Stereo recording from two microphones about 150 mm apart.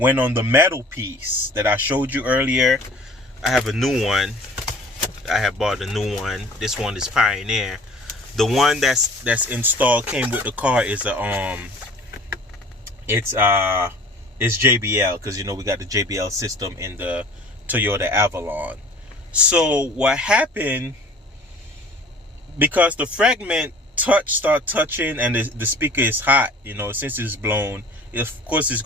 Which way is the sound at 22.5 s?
10° right (ahead or behind).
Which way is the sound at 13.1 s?
15° right (ahead or behind).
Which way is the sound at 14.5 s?
15° right (ahead or behind).